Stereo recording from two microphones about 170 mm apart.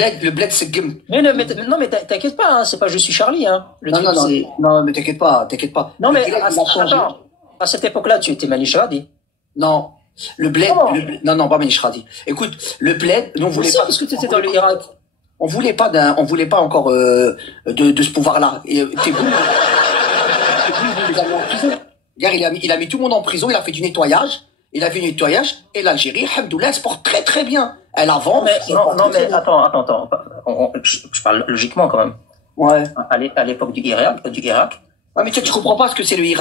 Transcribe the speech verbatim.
Le bled, c'est game. Mais, mais, mais non, mais t'inquiète pas, hein, c'est pas je suis Charlie. Hein. Le non, truc, non, non, non, mais t'inquiète pas, t'inquiète pas. Non, mais à, attends, à cette époque-là, tu étais Mani Shradi. Non, le bled, oh. le bled, non, non, pas Mani Shradi. Écoute, le bled, nous on voulait pas. Parce que t'étais dans le Irak. On voulait pas d'un, on voulait pas encore euh, de, de ce pouvoir-là. Et t'es vous, vous les avez en prison. Regarde, il a mis, il a mis tout le monde en prison. Il a fait du nettoyage. Il a fait du nettoyage. Et l'Algérie, alhamdoulilah, elle se porte très très bien. Elle avance. Mais, non, non, mais attends, attends, attends. On, on, je, je parle logiquement quand même. Ouais. À l'époque du Irak, du Irak. Ouais, mais tu, tu comprends pas ce que c'est le Irak.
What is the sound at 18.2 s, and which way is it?
Speech, 30° left (ahead or behind).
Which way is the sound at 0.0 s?
30° left (ahead or behind).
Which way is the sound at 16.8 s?
55° left (ahead or behind).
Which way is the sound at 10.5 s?
30° left (ahead or behind).